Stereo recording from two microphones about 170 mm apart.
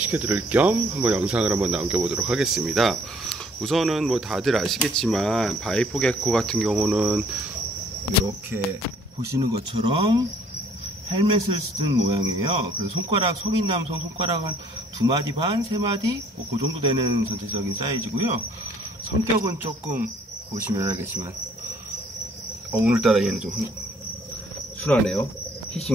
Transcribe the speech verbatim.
시켜드릴 겸 한번 영상을 한번 남겨보도록 하겠습니다. 우선은 뭐 다들 아시겠지만 바이포 개코 같은 경우는 이렇게 보시는 것처럼 헬멧을 쓴 모양이에요. 그래서 손가락, 성인 남성 손가락 한 두 마디 반, 세 마디 뭐 그 정도 되는 전체적인 사이즈고요. 성격은 조금 보시면 알겠지만 어, 오늘따라 얘는 좀 순하네요.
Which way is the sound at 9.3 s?
25° right (ahead or behind).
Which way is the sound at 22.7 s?
10° right (ahead or behind).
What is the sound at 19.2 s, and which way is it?
Speech, 20° right (ahead or behind).